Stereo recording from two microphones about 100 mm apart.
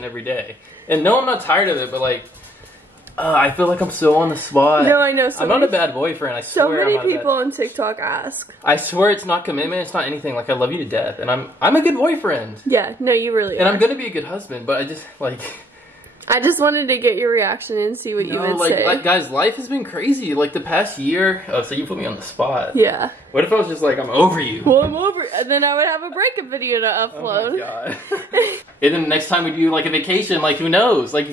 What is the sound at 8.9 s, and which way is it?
A man's voice, 20° left (ahead or behind).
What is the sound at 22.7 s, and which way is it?
A woman's voice, 25° right (ahead or behind).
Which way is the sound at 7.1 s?
20° right (ahead or behind).